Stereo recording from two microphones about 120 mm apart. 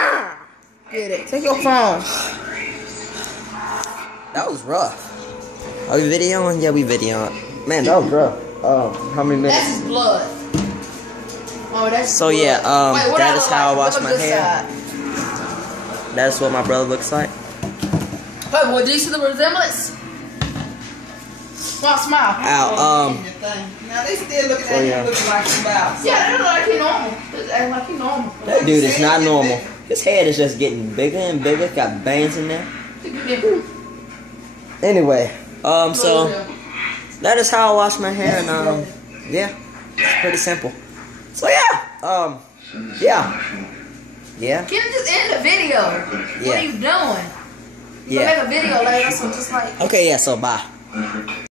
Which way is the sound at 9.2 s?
25° left (ahead or behind).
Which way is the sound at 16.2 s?
15° right (ahead or behind).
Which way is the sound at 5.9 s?
35° left (ahead or behind).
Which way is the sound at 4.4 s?
25° right (ahead or behind).